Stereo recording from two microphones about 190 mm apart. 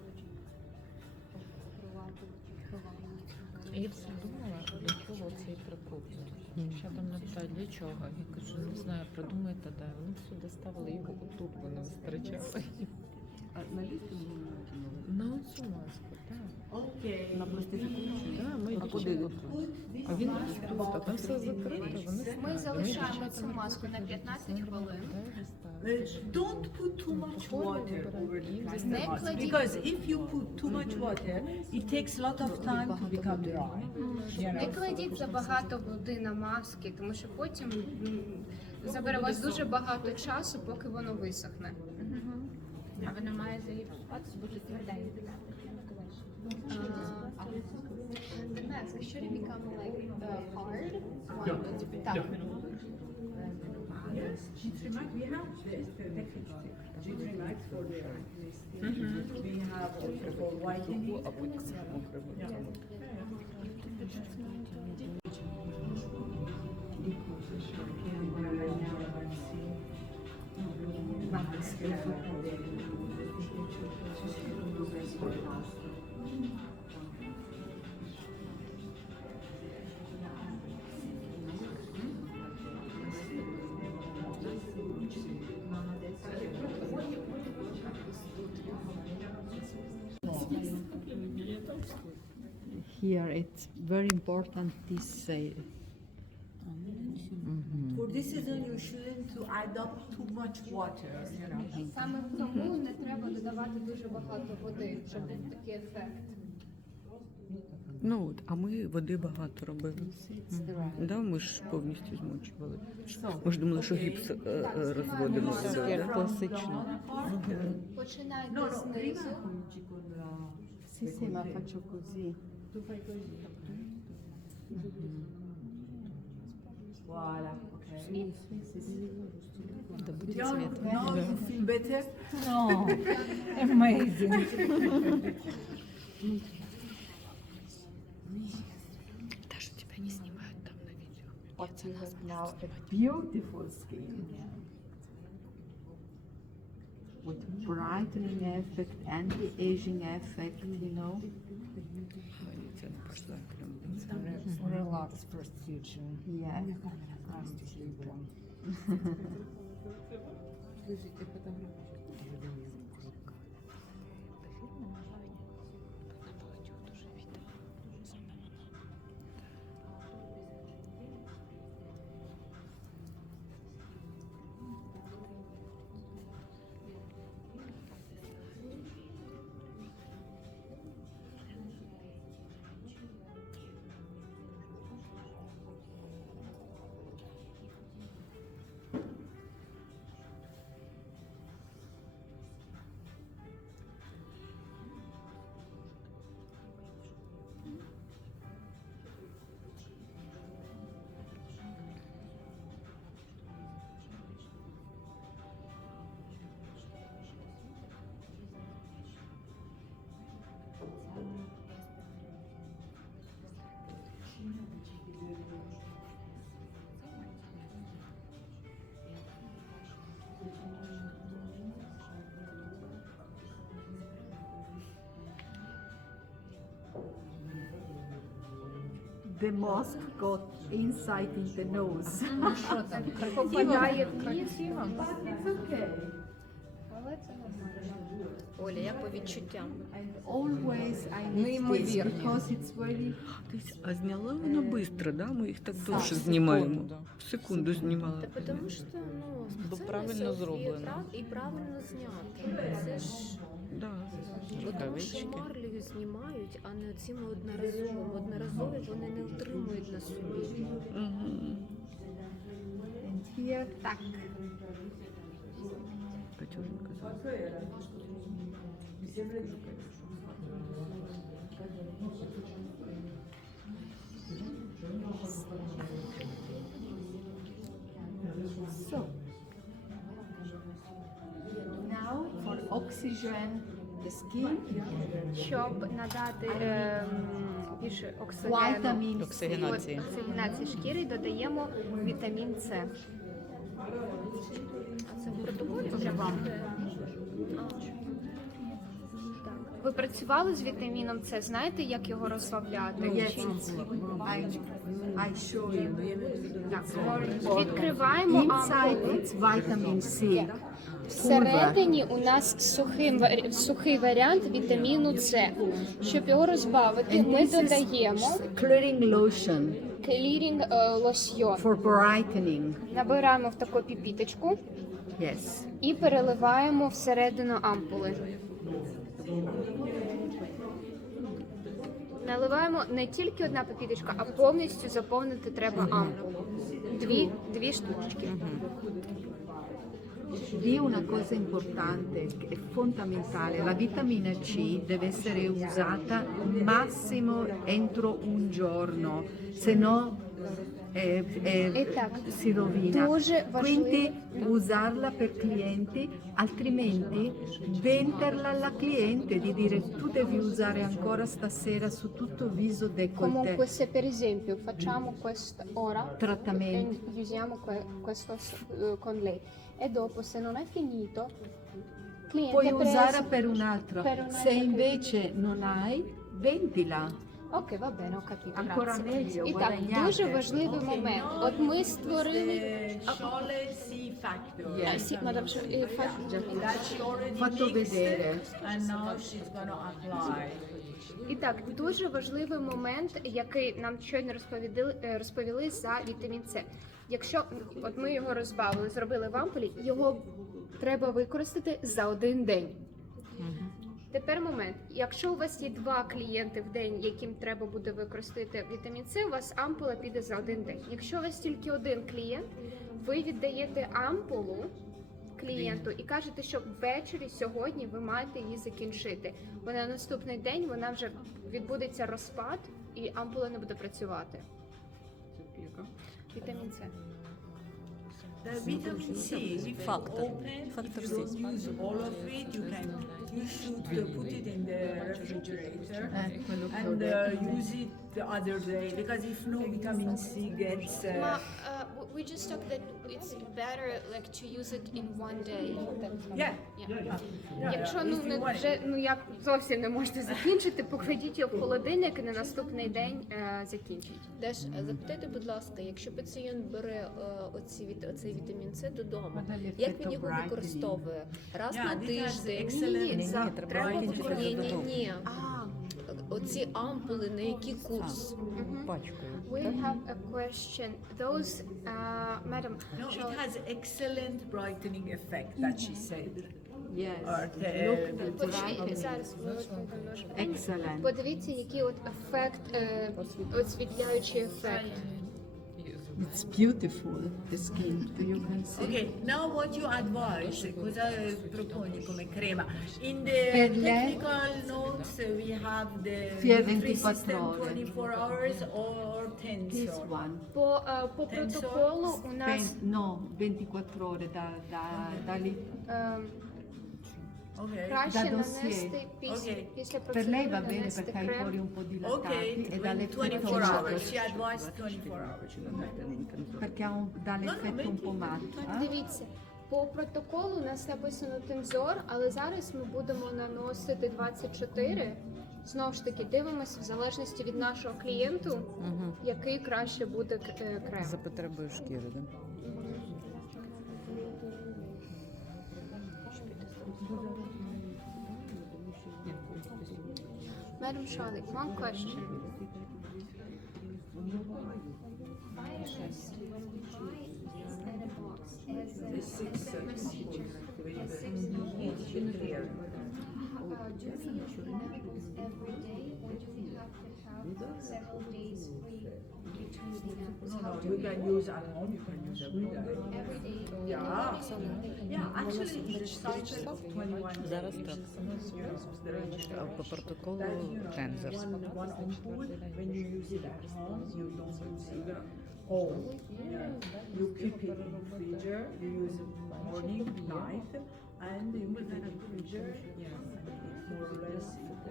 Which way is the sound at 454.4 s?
Centre (ahead or behind).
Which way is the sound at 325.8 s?
15° right (ahead or behind).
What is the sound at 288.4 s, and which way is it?
A woman's voice, 15° right (ahead or behind).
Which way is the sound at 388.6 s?
Centre (ahead or behind).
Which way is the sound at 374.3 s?
25° right (ahead or behind).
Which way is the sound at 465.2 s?
15° right (ahead or behind).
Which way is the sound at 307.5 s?
10° right (ahead or behind).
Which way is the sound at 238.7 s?
Centre (ahead or behind).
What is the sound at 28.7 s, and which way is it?
A woman's voice, 5° right (ahead or behind).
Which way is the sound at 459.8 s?
Centre (ahead or behind).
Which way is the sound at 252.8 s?
5° left (ahead or behind).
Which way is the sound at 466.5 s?
Centre (ahead or behind).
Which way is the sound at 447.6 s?
Centre (ahead or behind).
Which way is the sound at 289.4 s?
Centre (ahead or behind).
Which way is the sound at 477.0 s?
Centre (ahead or behind).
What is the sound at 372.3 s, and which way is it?
A woman's voice, 20° right (ahead or behind).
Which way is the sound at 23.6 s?
10° right (ahead or behind).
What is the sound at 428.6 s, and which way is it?
A woman's voice, 5° right (ahead or behind).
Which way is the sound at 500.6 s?
10° right (ahead or behind).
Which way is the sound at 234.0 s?
10° right (ahead or behind).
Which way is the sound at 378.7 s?
15° right (ahead or behind).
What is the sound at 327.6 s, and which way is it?
A woman's voice, 15° right (ahead or behind).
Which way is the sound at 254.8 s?
5° left (ahead or behind).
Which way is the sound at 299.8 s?
10° right (ahead or behind).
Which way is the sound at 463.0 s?
15° right (ahead or behind).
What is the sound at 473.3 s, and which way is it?
A man's voice, centre (ahead or behind).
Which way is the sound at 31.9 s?
5° right (ahead or behind).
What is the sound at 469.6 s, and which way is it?
A woman's voice, 15° right (ahead or behind).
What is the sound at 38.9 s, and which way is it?
A woman's voice, centre (ahead or behind).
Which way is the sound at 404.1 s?
15° right (ahead or behind).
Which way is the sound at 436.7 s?
Centre (ahead or behind).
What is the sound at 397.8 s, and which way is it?
A woman's voice, 10° right (ahead or behind).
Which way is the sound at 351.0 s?
5° right (ahead or behind).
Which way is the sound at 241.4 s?
5° left (ahead or behind).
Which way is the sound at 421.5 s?
15° right (ahead or behind).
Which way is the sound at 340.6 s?
20° right (ahead or behind).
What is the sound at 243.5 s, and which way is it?
Speech, 5° left (ahead or behind).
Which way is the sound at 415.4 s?
15° right (ahead or behind).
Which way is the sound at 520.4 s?
15° right (ahead or behind).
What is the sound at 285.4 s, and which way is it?
A woman's voice, 10° right (ahead or behind).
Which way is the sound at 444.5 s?
Centre (ahead or behind).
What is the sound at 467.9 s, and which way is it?
A man's voice, centre (ahead or behind).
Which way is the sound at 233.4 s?
Centre (ahead or behind).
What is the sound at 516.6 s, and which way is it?
A woman's voice, 15° right (ahead or behind).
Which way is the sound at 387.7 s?
20° right (ahead or behind).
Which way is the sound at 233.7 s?
10° right (ahead or behind).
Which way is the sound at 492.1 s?
5° right (ahead or behind).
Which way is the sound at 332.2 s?
10° right (ahead or behind).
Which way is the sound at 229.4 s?
15° right (ahead or behind).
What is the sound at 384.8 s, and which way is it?
A woman's voice, 30° right (ahead or behind).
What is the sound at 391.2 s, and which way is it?
A woman's voice, 15° right (ahead or behind).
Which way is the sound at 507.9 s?
15° right (ahead or behind).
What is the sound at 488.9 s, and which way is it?
A man's voice, centre (ahead or behind).